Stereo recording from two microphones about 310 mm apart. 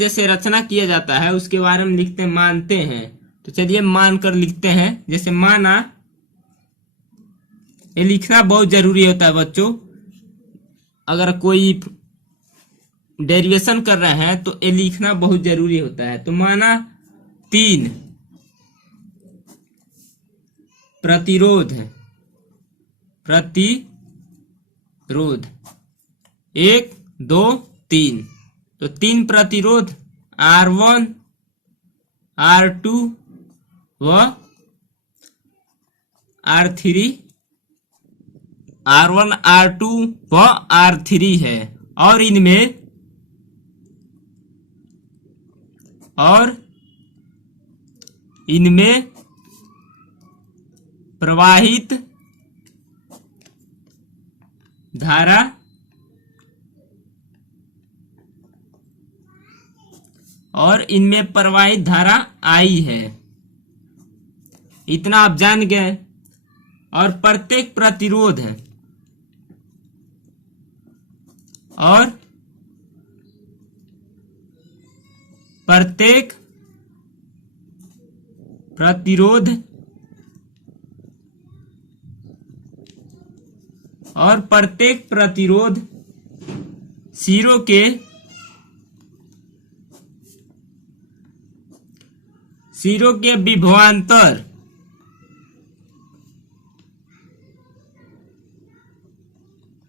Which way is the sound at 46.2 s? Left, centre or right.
Left.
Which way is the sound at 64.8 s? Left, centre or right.
Left.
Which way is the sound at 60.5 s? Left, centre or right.
Left.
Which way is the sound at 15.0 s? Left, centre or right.
Left.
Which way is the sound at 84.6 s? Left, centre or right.
Left.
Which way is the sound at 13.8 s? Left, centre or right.
Left.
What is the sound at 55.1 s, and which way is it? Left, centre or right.
Speech, left.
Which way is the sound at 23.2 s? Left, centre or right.
Left.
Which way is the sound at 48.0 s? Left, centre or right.
Left.